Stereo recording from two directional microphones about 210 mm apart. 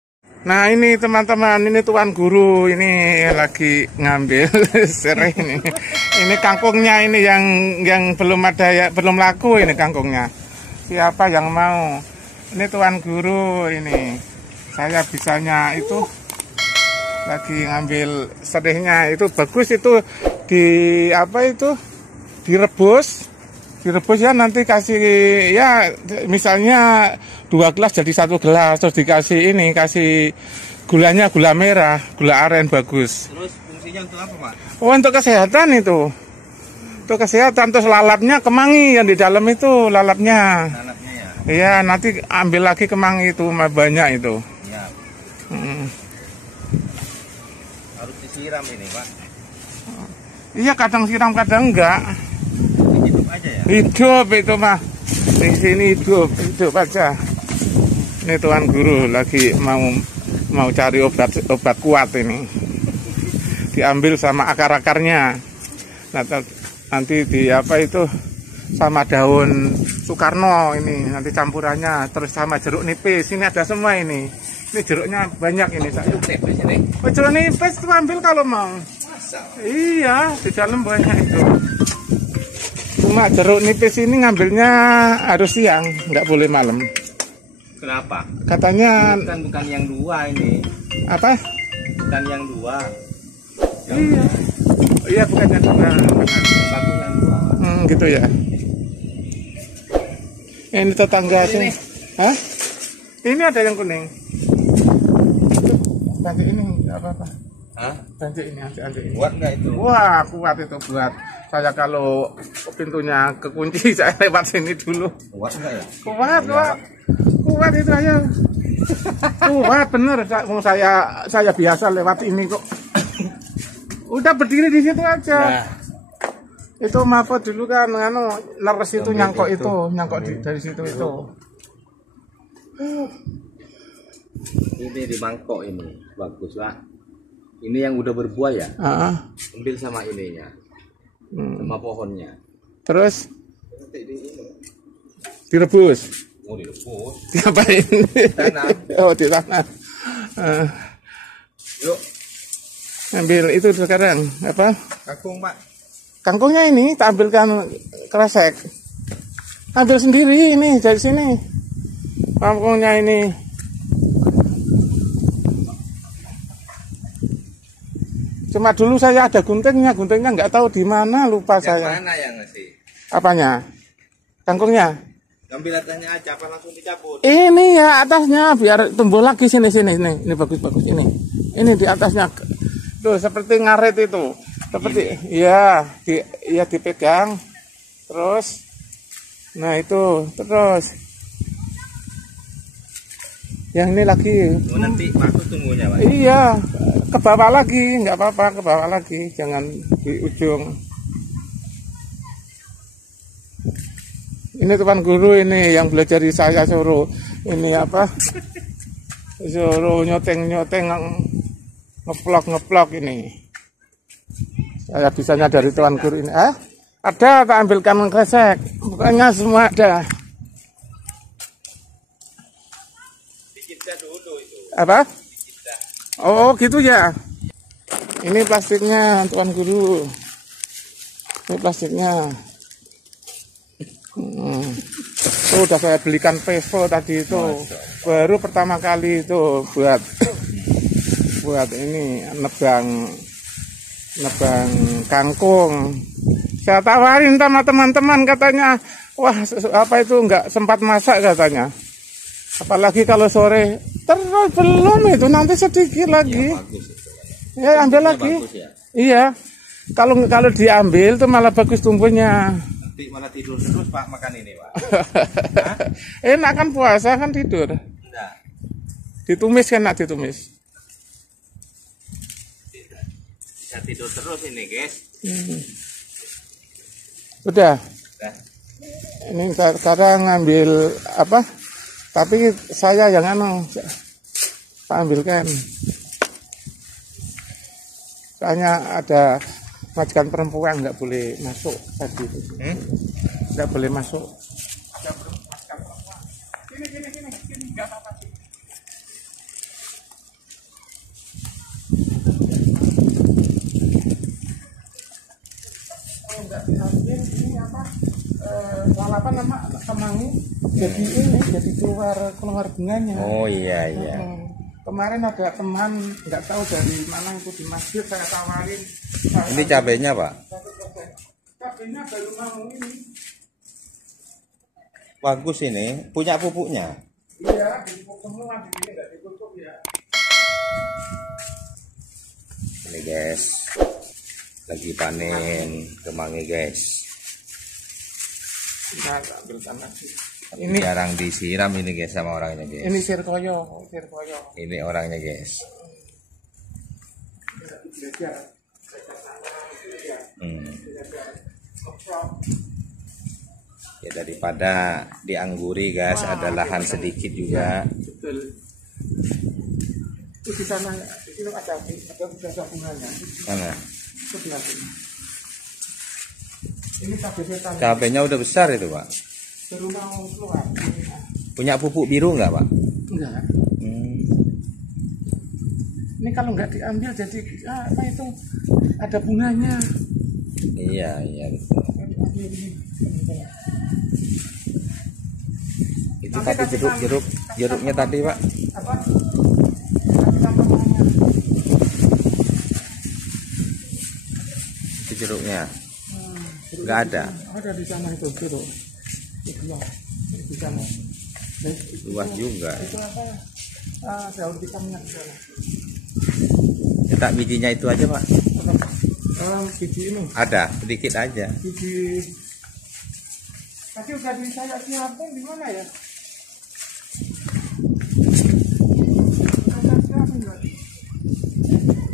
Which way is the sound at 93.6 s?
Centre (ahead or behind).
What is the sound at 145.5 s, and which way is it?
Speech, 45° right (ahead or behind).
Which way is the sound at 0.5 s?
Centre (ahead or behind).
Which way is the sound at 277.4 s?
10° right (ahead or behind).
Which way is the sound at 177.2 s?
15° left (ahead or behind).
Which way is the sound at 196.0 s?
10° right (ahead or behind).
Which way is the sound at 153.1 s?
45° right (ahead or behind).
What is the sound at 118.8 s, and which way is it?
Chicken, 20° right (ahead or behind).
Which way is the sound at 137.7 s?
20° left (ahead or behind).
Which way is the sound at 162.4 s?
5° right (ahead or behind).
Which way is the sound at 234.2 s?
25° right (ahead or behind).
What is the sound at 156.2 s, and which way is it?
Speech, 15° right (ahead or behind).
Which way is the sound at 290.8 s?
Centre (ahead or behind).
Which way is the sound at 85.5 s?
30° right (ahead or behind).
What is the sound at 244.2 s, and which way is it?
Speech, 15° right (ahead or behind).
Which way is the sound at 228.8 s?
25° right (ahead or behind).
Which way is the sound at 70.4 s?
Centre (ahead or behind).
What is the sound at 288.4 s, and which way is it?
Speech, 15° right (ahead or behind).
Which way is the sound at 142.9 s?
55° right (ahead or behind).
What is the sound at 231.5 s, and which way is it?
Speech, 25° right (ahead or behind).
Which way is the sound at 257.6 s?
15° right (ahead or behind).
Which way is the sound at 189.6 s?
10° right (ahead or behind).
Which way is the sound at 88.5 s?
40° right (ahead or behind).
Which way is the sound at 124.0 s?
5° right (ahead or behind).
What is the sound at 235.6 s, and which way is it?
Speech, 20° right (ahead or behind).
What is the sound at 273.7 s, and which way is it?
Speech, 10° left (ahead or behind).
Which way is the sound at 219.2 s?
5° left (ahead or behind).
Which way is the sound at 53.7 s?
10° right (ahead or behind).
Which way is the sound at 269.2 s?
Centre (ahead or behind).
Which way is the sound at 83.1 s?
25° right (ahead or behind).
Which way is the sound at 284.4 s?
20° right (ahead or behind).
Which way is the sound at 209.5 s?
5° right (ahead or behind).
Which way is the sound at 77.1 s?
5° left (ahead or behind).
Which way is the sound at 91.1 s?
45° right (ahead or behind).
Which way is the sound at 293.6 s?
15° left (ahead or behind).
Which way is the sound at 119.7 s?
5° left (ahead or behind).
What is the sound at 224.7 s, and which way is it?
Speech, 10° left (ahead or behind).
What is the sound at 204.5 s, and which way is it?
A man's voice, 20° right (ahead or behind).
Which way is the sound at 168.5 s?
20° right (ahead or behind).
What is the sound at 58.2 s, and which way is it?
Speech, 5° right (ahead or behind).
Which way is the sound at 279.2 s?
20° right (ahead or behind).